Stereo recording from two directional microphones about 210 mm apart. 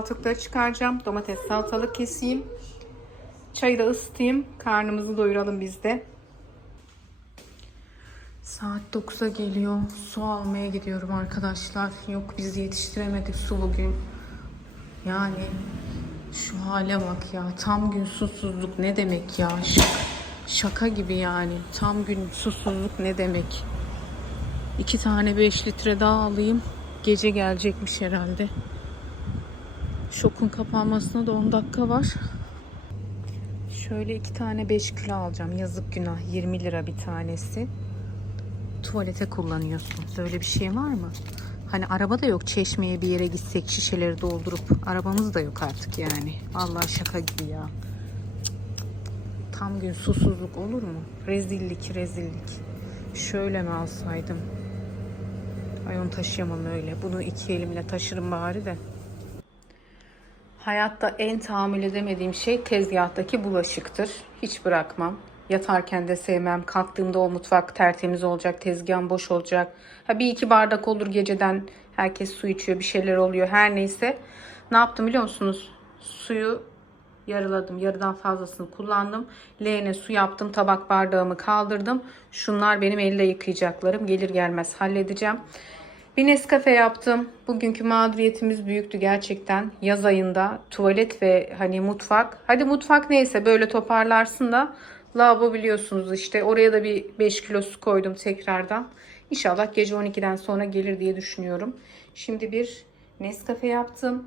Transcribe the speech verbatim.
Salatalıkları çıkaracağım. Domates, salatalık keseyim. Çayı da ısıtayım. Karnımızı doyuralım biz de. Saat dokuza geliyor. Su almaya gidiyorum arkadaşlar. Yok biz yetiştiremedik su bugün. Yani şu hale bak ya. Tam gün susuzluk ne demek ya? Şaka, şaka gibi yani. Tam gün susuzluk ne demek? İki tane beş litre daha alayım. Gece gelecekmiş herhalde. Şokun kapanmasına da on dakika var. Şöyle iki tane beş kilo alacağım. Yazık günah. yirmi lira bir tanesi. Tuvalete kullanıyorsun. Böyle bir şey var mı? Hani araba da yok, çeşmeye bir yere gitsek şişeleri doldurup. Arabamız da yok artık yani. Vallahi şaka gibi ya. Tam gün susuzluk olur mu? Rezillik rezillik. Şöyle mi alsaydım? Ay onu taşıyamam öyle. Bunu iki elimle taşırım bari de. Hayatta en tahammül edemediğim şey tezgahtaki bulaşıktır. Hiç bırakmam. Yatarken de sevmem. Kalktığımda o mutfak tertemiz olacak. Tezgahım boş olacak. Ha bir iki bardak olur geceden. Herkes su içiyor. Bir şeyler oluyor. Her neyse. Ne yaptım biliyor musunuz? Suyu yarıladım. Yarıdan fazlasını kullandım. Leğene su yaptım. Tabak bardağımı kaldırdım. Şunlar benim elle yıkayacaklarım. Gelir gelmez halledeceğim. Bir Nescafe yaptım. Bugünkü mağduriyetimiz büyüktü gerçekten. Yaz ayında tuvalet ve hani mutfak. Hadi mutfak neyse böyle toparlarsın da lavabo biliyorsunuz işte. Oraya da bir beş kilo su koydum tekrardan. İnşallah gece on ikiden sonra gelir diye düşünüyorum. Şimdi bir Nescafe yaptım.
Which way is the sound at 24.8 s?
25° left (ahead or behind).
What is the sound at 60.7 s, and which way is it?
A woman's voice, 10° left (ahead or behind).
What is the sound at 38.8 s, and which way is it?
A woman's voice, 20° left (ahead or behind).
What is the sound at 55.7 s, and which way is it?
Speech, 15° left (ahead or behind).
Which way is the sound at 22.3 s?
10° left (ahead or behind).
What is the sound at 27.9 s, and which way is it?
A woman's voice, 25° left (ahead or behind).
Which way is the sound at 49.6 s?
15° left (ahead or behind).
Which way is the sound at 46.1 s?
5° left (ahead or behind).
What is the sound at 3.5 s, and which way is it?
Speech, 5° left (ahead or behind).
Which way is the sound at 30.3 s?
25° left (ahead or behind).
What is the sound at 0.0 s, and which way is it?
Speech, 10° left (ahead or behind).